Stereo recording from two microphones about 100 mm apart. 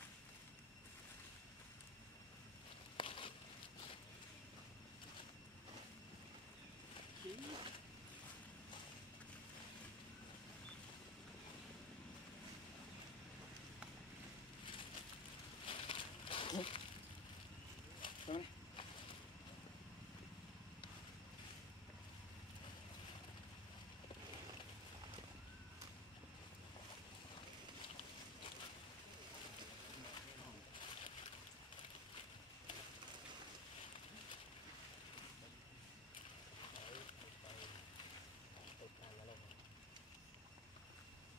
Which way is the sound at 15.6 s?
60° left (ahead or behind).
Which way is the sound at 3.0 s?
60° left (ahead or behind).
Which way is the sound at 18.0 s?
55° left (ahead or behind).